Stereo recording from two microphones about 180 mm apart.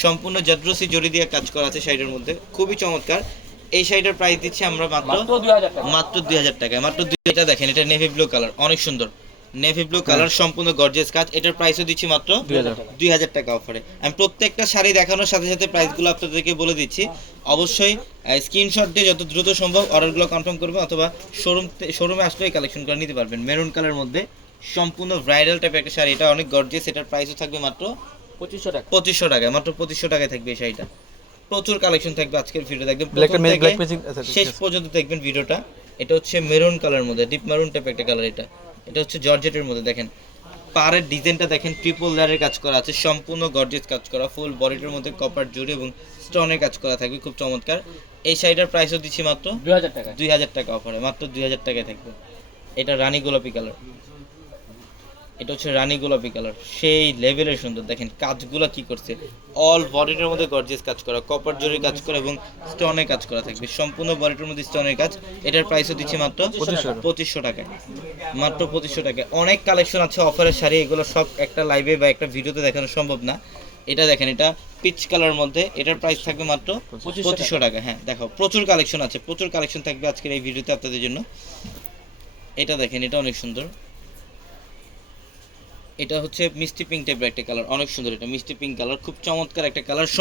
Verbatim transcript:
সম্পূর্ণ জাদ্রসি জড়ি দিয়ে কাজ করা আছে শাড়িটার মধ্যে, খুবই চমৎকার। এই শাড়িটার প্রাইস দিচ্ছি আমরা মাত্র মাত্র দুই হাজার টাকায়। মাত্র দুই হাজার। দেখেন এটা নেভি ব্লু কালার, অনেক সুন্দর নেভি ব্লু কালার, সম্পূর্ণ গর্জিয়াস কাজ। এটার প্রাইসও দিচ্ছি মাত্র দুই হাজার টাকা অফারে। আমি প্রত্যেকটা শাড়ি দেখানোর সাথে সাথে প্রাইসগুলো আপনাদেরকে বলে দিচ্ছি। অবশ্যই স্ক্রিনশট দিয়ে যত দ্রুত সম্ভব অর্ডারগুলো কনফার্ম করবেন, অথবা শোরুম শোরুমে আসলেই কালেকশন করে নিতে পারবেন। মেরুন কালার মধ্যে সম্পূর্ণ ব্রাইডাল টাইপের একটা শাড়ি, এটা অনেক গর্জিয়াস। এটার প্রাইসও থাকবে মাত্র পঁচিশশো টাকা পঁচিশশো টাকায় মাত্র পঁচিশশো টাকায় থাকবে এই শাড়িটা। প্রচুর কালেকশন থাকবে আজকের ভিডিওতে, একদম শেষ পর্যন্ত দেখবেন ভিডিওটা। এটা হচ্ছে মেরুন কালার মধ্যে, ডিপ মেরুন টাইপের একটা কালার। এটা এটা হচ্ছে জর্জেটের মধ্যে, দেখেন পাড়ের ডিজাইনটা দেখেন, ট্রিপল লেয়ারের কাজ করা আছে, সম্পূর্ণ গর্জিয়াস কাজ করা, ফুল বডিটার মধ্যে কপার জুড়ি এবং স্টোনের কাজ করা থাকবে, খুব চমৎকার। এই শাড়িটার প্রাইসও দিচ্ছি মাত্র দুই হাজার টাকা দুই হাজার টাকা অফারে, মাত্র দুই হাজার টাকায় থাকবে। এটা রানী গোলাপি কালার, এটা হচ্ছে রানী গোলাপি কালার, সেই লেভেলের সুন্দর। দেখেন কাজগুলো কি করছে, অল বডিটার মধ্যে গর্জিয়াস কাজ করা, কপার জরির কাজ করা এবং স্টোনের কাজ করা থাকবে, সম্পূর্ণ বডিটার মধ্যে স্টোনের কাজ। এটার প্রাইসও দিচ্ছি মাত্র পঁচিশশো টাকায় মাত্র পঁচিশশো টাকায়। অনেক কালেকশন আছে অফারের শাড়ি, এগুলো সব একটা লাইভে বা একটা ভিডিওতে দেখানো সম্ভব না। এটা দেখেন এটা পিচ কালার মধ্যে, এটার প্রাইস থাকবে মাত্র পঁচিশশো টাকা। হ্যাঁ দেখো প্রচুর কালেকশন আছে, প্রচুর কালেকশন থাকবে আজকের এই ভিডিওতে আপনাদের জন্য। এটা দেখেন এটা অনেক সুন্দর, এটা হচ্ছে মিষ্টি পিঙ্ক টাইপের একটা কালার, অনেক সুন্দর। এটা মিষ্টি পিঙ্ক কালার, খুব চমৎকার একটা কালার।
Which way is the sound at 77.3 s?
55° left (ahead or behind).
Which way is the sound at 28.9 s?
60° left (ahead or behind).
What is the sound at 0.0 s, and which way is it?
A man's voice, 60° left (ahead or behind).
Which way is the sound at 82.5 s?
55° left (ahead or behind).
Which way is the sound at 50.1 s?
60° left (ahead or behind).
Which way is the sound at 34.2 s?
65° left (ahead or behind).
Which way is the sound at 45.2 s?
55° left (ahead or behind).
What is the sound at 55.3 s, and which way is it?
Speech, 70° left (ahead or behind).